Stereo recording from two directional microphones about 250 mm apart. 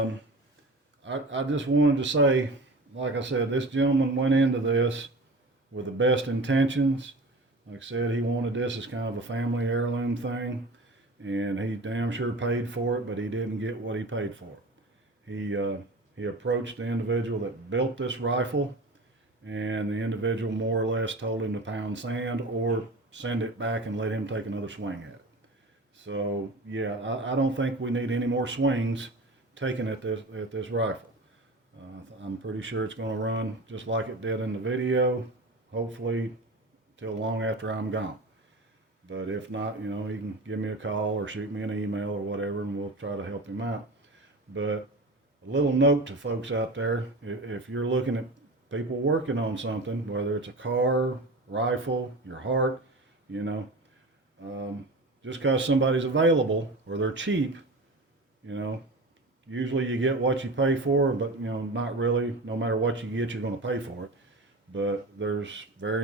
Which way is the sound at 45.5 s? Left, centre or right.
Right.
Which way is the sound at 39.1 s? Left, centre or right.
Right.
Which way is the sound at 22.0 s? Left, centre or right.
Right.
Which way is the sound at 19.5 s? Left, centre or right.
Right.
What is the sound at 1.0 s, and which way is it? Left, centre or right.
Speech, right.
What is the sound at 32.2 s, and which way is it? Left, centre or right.
Speech, right.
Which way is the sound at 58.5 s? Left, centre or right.
Right.